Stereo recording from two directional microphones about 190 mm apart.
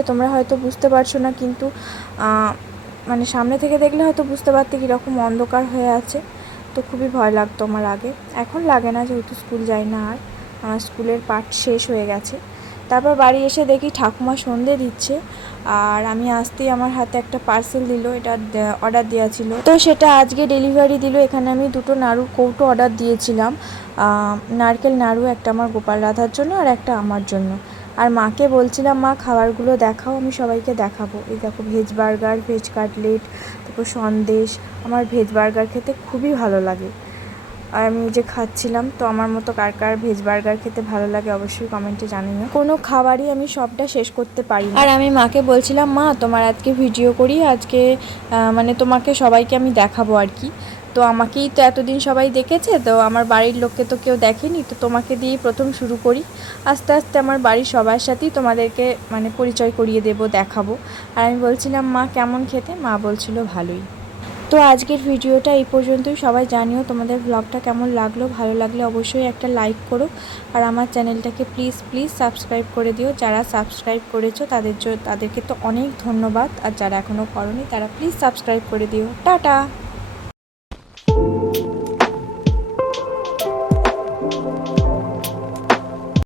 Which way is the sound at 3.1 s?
20° right (ahead or behind).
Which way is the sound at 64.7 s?
30° right (ahead or behind).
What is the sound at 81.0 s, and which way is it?
Music, centre (ahead or behind).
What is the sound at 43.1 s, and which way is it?
A woman's voice, 25° right (ahead or behind).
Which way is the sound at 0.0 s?
20° right (ahead or behind).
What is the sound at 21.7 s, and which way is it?
A woman's voice, 20° right (ahead or behind).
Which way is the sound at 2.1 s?
15° right (ahead or behind).